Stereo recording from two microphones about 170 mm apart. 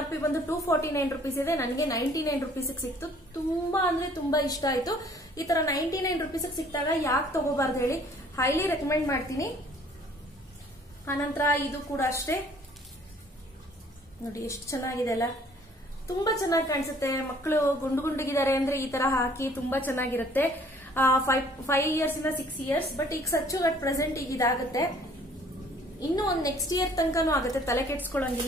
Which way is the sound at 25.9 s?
20° left (ahead or behind).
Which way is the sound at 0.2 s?
15° left (ahead or behind).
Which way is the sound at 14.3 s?
15° left (ahead or behind).